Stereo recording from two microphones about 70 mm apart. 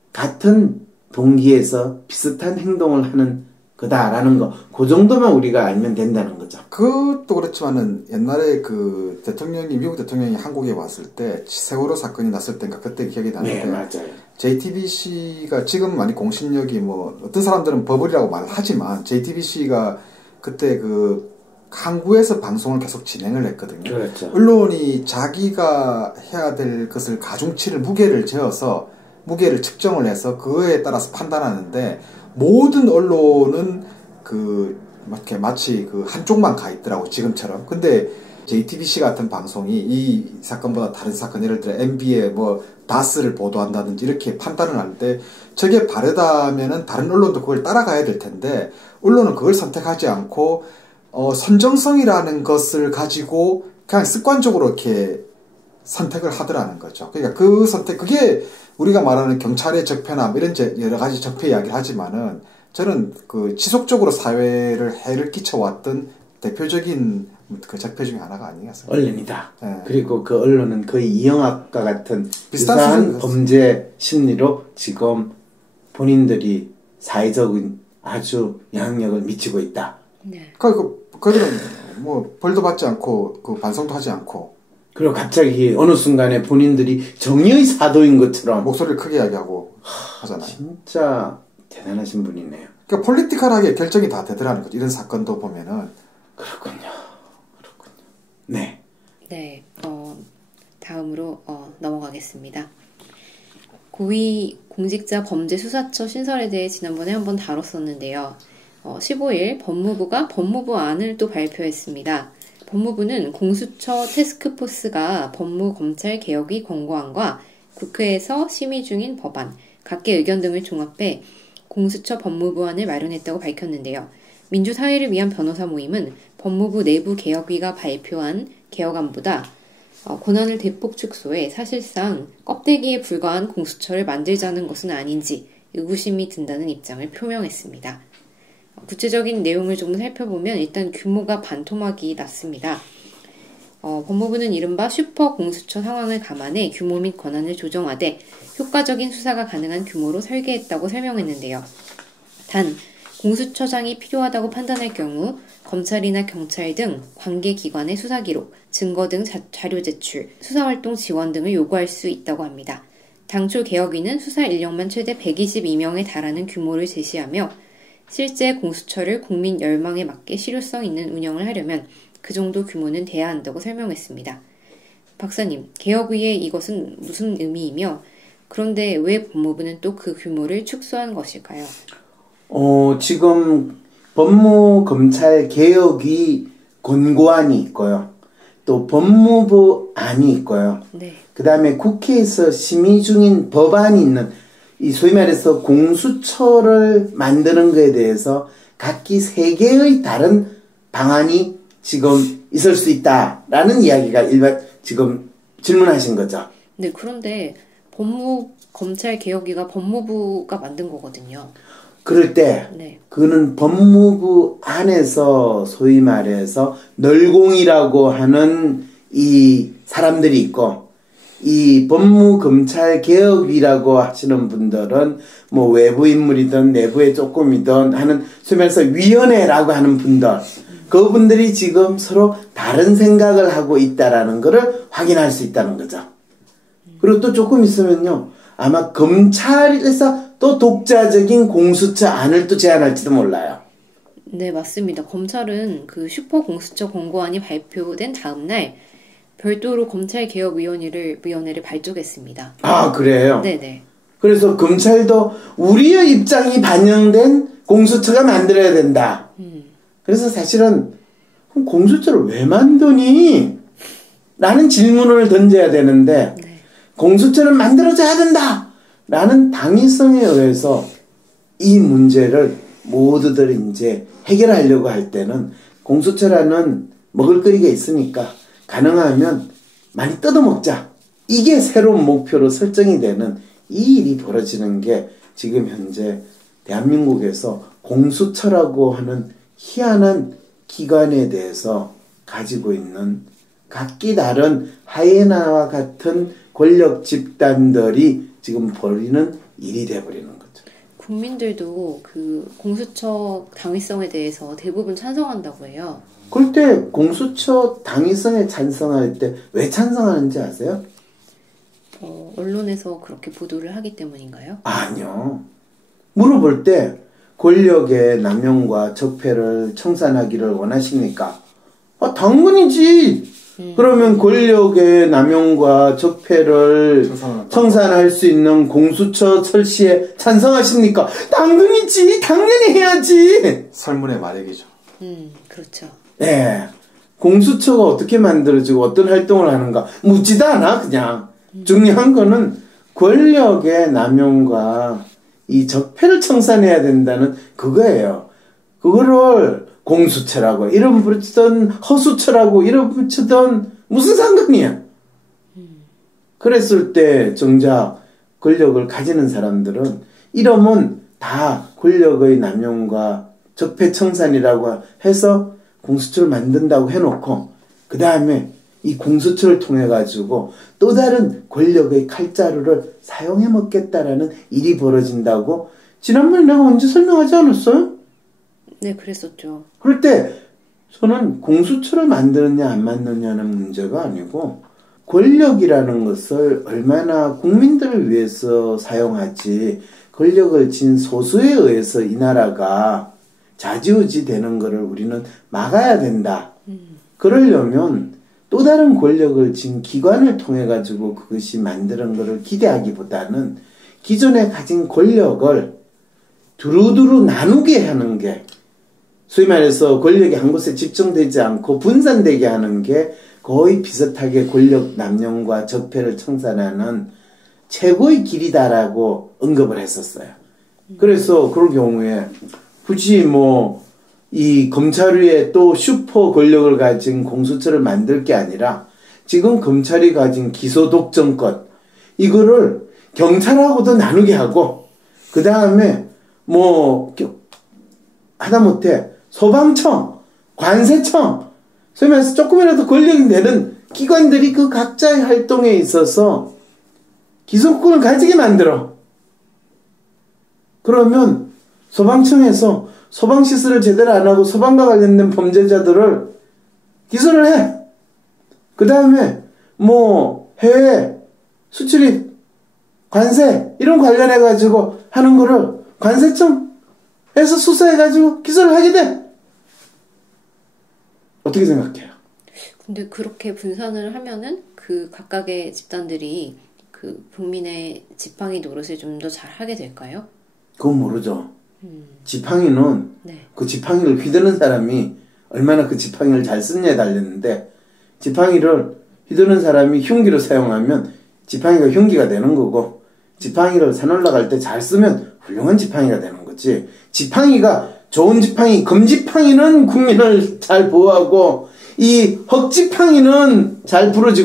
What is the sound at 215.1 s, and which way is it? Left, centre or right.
Speech, centre.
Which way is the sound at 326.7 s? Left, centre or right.
Centre.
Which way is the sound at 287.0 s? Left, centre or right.
Centre.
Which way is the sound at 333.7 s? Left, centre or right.
Left.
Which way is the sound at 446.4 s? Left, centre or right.
Left.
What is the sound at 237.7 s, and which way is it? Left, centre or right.
Speech, centre.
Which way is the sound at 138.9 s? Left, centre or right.
Right.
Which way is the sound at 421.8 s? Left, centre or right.
Centre.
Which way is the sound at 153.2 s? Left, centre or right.
Right.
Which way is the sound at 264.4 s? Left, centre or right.
Centre.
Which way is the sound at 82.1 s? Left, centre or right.
Left.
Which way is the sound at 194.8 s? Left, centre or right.
Centre.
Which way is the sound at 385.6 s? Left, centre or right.
Centre.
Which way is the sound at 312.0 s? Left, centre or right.
Right.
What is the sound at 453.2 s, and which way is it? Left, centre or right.
Speech, centre.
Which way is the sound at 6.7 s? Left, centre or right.
Left.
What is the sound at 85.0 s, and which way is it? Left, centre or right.
Speech, centre.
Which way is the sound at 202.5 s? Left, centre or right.
Centre.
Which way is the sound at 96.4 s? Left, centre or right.
Centre.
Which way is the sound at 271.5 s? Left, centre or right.
Centre.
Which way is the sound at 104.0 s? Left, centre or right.
Right.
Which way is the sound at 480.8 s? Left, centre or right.
Centre.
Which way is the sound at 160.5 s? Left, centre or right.
Right.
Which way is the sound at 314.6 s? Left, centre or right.
Centre.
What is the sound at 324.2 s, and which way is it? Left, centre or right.
A woman's voice, centre.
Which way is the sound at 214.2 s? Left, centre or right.
Centre.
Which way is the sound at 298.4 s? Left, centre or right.
Centre.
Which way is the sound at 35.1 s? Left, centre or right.
Left.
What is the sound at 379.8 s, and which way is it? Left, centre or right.
Speech, centre.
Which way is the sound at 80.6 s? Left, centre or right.
Left.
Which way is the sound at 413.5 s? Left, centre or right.
Centre.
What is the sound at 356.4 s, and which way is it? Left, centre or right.
Speech, centre.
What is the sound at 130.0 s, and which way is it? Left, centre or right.
Speech, right.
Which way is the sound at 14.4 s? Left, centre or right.
Left.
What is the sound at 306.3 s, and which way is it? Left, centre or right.
Speech, centre.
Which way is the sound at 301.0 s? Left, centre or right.
Right.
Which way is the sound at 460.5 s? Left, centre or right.
Centre.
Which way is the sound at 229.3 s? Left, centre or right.
Centre.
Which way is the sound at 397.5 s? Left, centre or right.
Centre.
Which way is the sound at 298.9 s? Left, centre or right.
Centre.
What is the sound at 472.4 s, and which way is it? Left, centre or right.
Whispering, right.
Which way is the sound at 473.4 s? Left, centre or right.
Right.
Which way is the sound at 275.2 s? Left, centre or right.
Centre.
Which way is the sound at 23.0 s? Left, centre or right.
Left.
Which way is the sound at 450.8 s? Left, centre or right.
Centre.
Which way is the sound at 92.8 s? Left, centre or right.
Left.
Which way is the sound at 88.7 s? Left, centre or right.
Left.